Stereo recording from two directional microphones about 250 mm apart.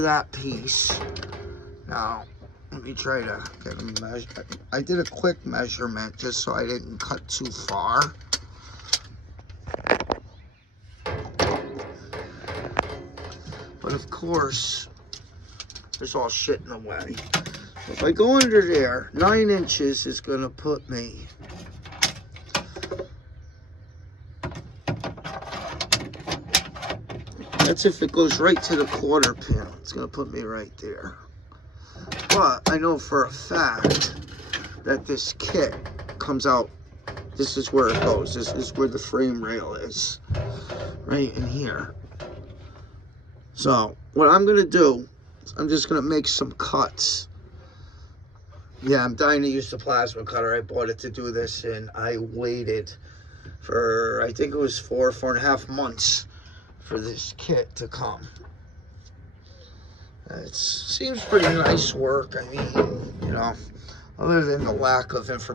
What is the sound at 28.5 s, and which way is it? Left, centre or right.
Speech, centre.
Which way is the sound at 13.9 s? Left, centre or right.
Centre.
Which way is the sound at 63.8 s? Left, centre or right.
Centre.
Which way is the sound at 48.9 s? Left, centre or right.
Centre.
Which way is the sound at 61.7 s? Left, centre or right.
Right.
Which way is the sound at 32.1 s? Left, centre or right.
Centre.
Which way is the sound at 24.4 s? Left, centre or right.
Centre.